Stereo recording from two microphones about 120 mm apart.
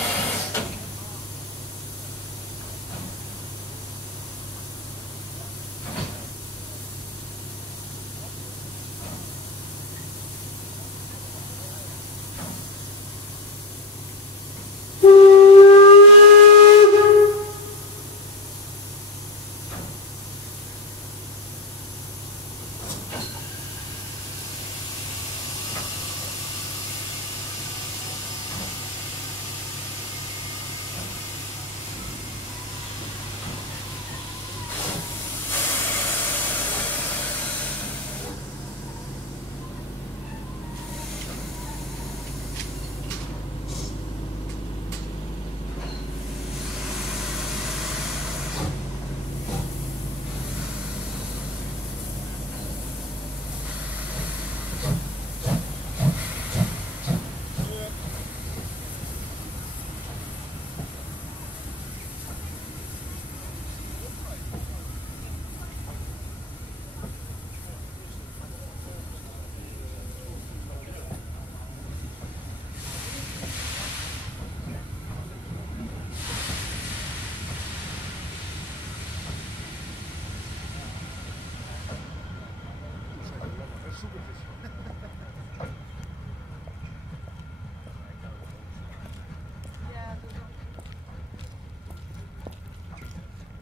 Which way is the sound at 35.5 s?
15° left (ahead or behind).